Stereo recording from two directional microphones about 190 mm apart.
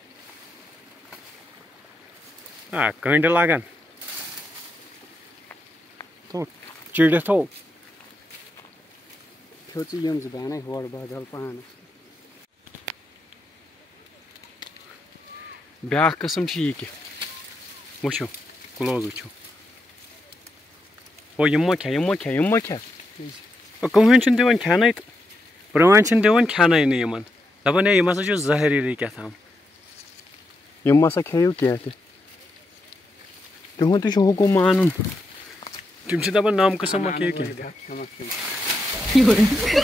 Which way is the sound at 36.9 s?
40° left (ahead or behind).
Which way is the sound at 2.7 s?
5° right (ahead or behind).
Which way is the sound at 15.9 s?
5° left (ahead or behind).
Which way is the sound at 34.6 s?
5° left (ahead or behind).